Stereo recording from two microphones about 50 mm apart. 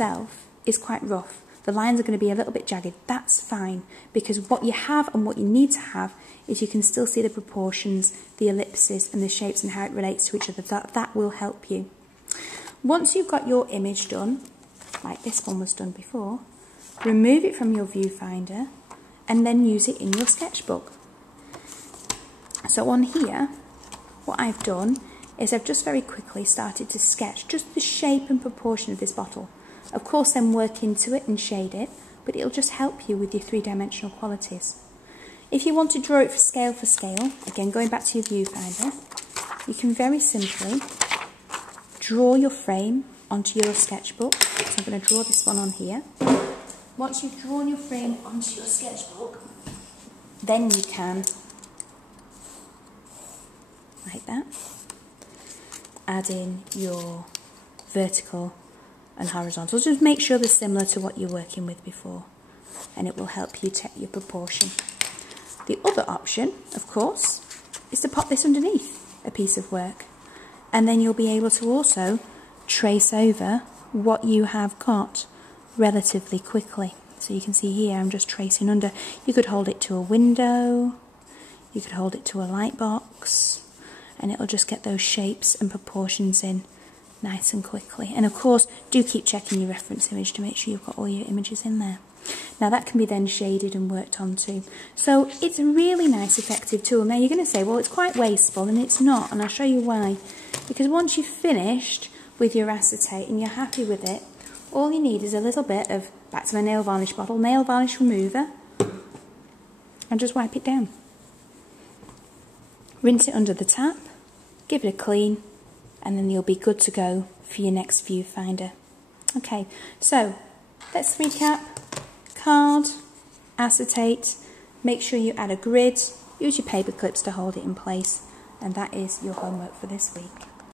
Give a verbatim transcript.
itself is quite rough. The lines are going to be a little bit jagged. That's fine, because what you have and what you need to have is you can still see the proportions, the ellipses and the shapes and how it relates to each other. That, that will help you. Once you've got your image done, like this one was done before, remove it from your viewfinder and then use it in your sketchbook. So on here, what I've done is I've just very quickly started to sketch just the shape and proportion of this bottle. Of course, then work into it and shade it, but it'll just help you with your three-dimensional qualities. If you want to draw it for scale for scale, again, going back to your viewfinder, you can very simply draw your frame onto your sketchbook. So I'm going to draw this one on here. Once you've drawn your frame onto your sketchbook, then you can, like that, add in your vertical and horizontal. Just make sure they're similar to what you're working with before, and it will help you take your proportion. The other option, of course, is to pop this underneath a piece of work, and then you'll be able to also trace over what you have got relatively quickly. So you can see here I'm just tracing under. You could hold it to a window, you could hold it to a light box, and it'll just get those shapes and proportions in nice and quickly. And of course, do keep checking your reference image to make sure you've got all your images in there. Now that can be then shaded and worked on too. So it's a really nice effective tool. Now you're going to say, well, it's quite wasteful, and it's not, and I'll show you why. Because once you've finished with your acetate and you're happy with it, all you need is a little bit of, back to my nail varnish bottle, nail varnish remover, and just wipe it down. Rinse it under the tap, give it a clean, and then you'll be good to go for your next viewfinder. Okay, so let's recap. Card, acetate, make sure you add a grid, use your paper clips to hold it in place, and that is your homework for this week.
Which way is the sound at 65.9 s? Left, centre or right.
Left.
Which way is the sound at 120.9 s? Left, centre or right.
Left.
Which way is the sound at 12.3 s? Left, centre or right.
Left.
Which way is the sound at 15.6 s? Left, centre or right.
Left.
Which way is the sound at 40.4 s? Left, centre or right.
Centre.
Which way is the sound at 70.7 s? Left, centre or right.
Left.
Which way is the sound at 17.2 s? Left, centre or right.
Left.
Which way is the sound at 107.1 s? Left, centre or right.
Centre.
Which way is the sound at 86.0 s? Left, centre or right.
Left.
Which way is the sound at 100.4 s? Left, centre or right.
Centre.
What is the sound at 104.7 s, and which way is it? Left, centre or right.
Speech, left.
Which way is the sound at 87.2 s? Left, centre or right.
Left.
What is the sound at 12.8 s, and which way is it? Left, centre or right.
A woman's voice, left.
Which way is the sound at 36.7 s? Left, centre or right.
Left.